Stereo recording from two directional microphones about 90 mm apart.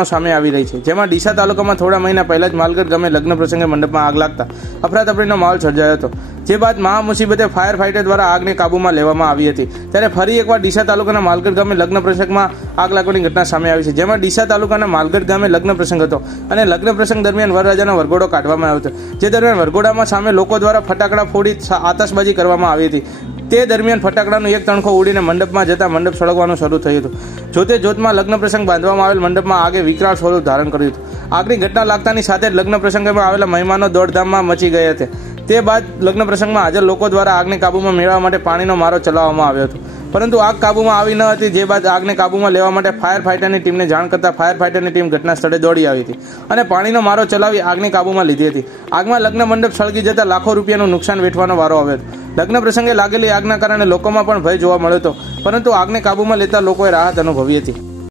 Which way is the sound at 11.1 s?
25° right (ahead or behind).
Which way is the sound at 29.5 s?
40° right (ahead or behind).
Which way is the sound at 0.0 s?
30° right (ahead or behind).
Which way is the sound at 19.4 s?
35° right (ahead or behind).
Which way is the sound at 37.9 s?
25° right (ahead or behind).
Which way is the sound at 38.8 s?
35° right (ahead or behind).